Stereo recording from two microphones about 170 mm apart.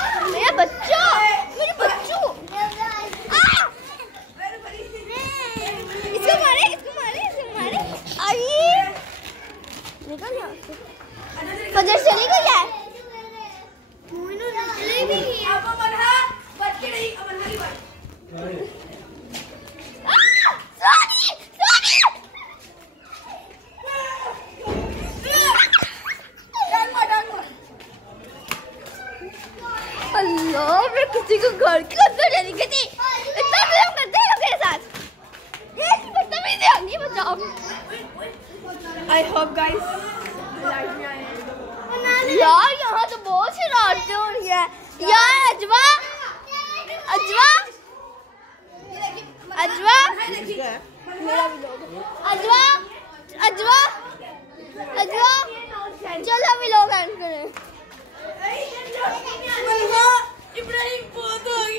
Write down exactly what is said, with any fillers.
मेरा बच्चा, मेरे बच्चों, इसको मारे, इसको मारे, इसको मारे। अरे निकल यहाँ से। फजर चली गई है। मोइनो निकले भी नहीं है। अब अमनहा बच के नहीं, अमनहा की बात। Sorry, sorry. अल्लाह, मैं किसी को घर के अंदर जाने की थी। इतना प्यार करते हैं मेरे साथ। ये बदतमीजी आनी बचाओ। I hope guys लाइक में आए। यार यहाँ तो बहुत शरारतें हो रही है। यार अजवा, अजवा, अजवा, अजवा, अजवा, अजवा, चलो अभी लोग एंड करें।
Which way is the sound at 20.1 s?
35° left (ahead or behind).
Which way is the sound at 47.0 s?
Centre (ahead or behind).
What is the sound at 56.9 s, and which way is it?
Speech, 20° left (ahead or behind).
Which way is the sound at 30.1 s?
5° left (ahead or behind).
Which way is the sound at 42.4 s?
Centre (ahead or behind).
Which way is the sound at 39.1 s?
45° right (ahead or behind).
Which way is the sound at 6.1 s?
55° left (ahead or behind).